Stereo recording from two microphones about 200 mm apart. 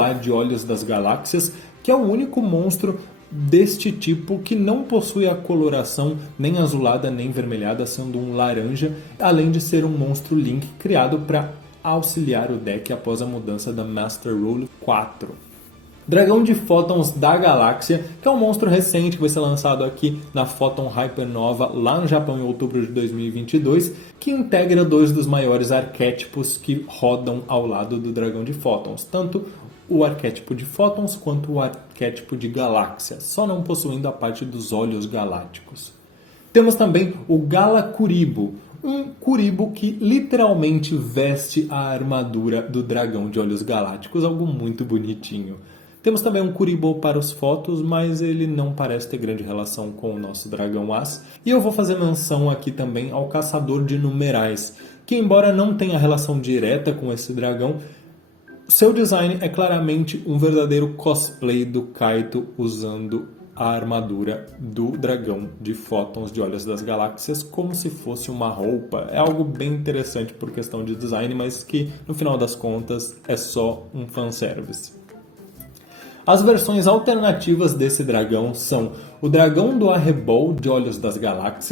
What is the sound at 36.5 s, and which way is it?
Speech, 35° left (ahead or behind).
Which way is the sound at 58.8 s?
35° left (ahead or behind).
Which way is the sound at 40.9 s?
30° left (ahead or behind).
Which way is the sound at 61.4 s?
35° left (ahead or behind).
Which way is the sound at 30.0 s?
35° left (ahead or behind).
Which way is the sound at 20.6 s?
35° left (ahead or behind).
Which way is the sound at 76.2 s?
35° left (ahead or behind).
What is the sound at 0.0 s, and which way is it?
Speech, 40° left (ahead or behind).